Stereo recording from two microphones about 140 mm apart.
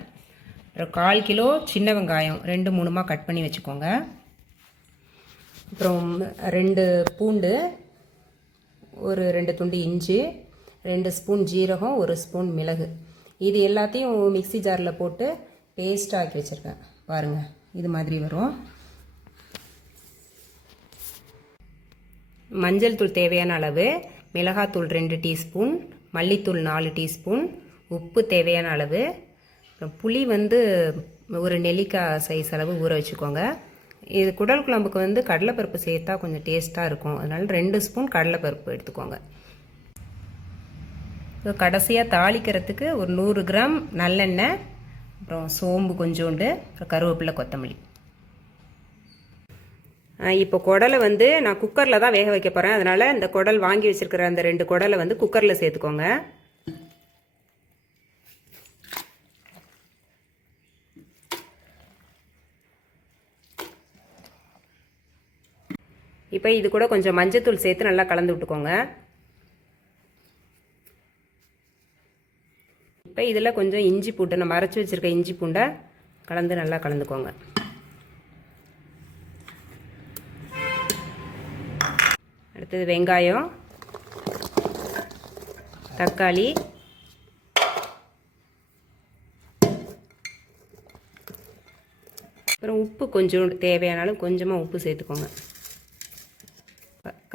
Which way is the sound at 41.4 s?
15° right (ahead or behind).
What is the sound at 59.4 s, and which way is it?
Water, 20° left (ahead or behind).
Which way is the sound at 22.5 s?
20° right (ahead or behind).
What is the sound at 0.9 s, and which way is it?
Speech, 15° right (ahead or behind).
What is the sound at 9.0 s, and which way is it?
Speech, 25° right (ahead or behind).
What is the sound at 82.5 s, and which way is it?
Speech, centre (ahead or behind).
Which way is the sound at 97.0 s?
Centre (ahead or behind).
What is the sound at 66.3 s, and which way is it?
A woman's voice, 20° right (ahead or behind).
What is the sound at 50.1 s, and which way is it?
A woman's voice, 15° left (ahead or behind).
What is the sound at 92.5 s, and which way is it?
Speech, centre (ahead or behind).